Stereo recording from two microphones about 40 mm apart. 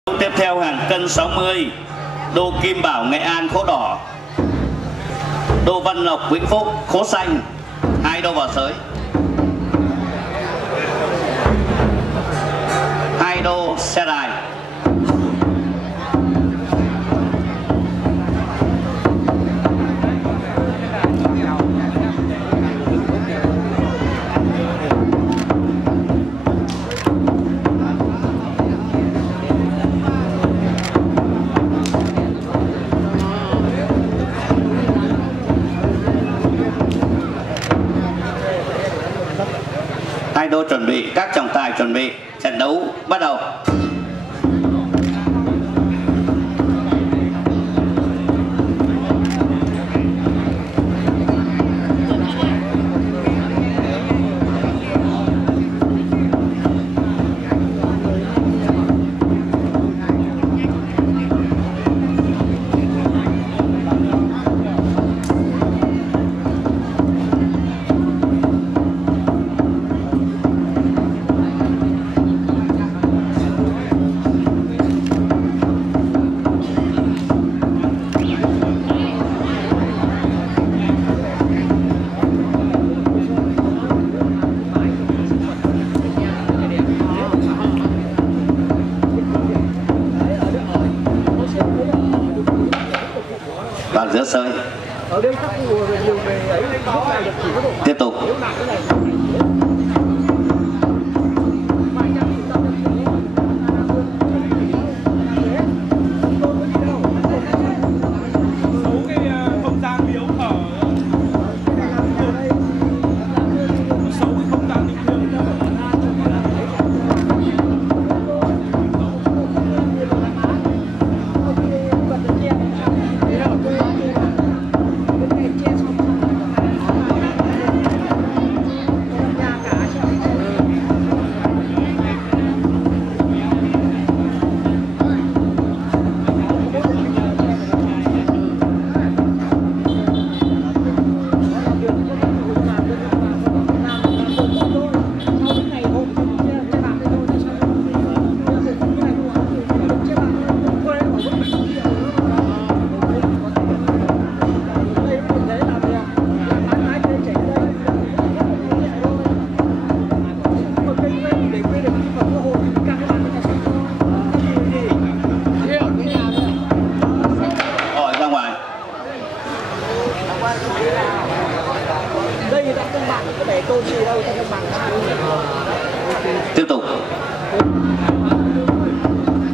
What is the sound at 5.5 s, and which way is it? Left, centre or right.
A man's voice, centre.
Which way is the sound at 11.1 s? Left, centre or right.
Centre.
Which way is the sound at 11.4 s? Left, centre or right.
Centre.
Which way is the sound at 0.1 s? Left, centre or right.
Centre.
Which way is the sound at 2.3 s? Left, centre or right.
Centre.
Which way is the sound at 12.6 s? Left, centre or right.
Centre.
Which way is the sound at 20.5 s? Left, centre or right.
Centre.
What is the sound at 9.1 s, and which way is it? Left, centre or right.
Music, centre.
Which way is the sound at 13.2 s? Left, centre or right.
Centre.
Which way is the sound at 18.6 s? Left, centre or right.
Centre.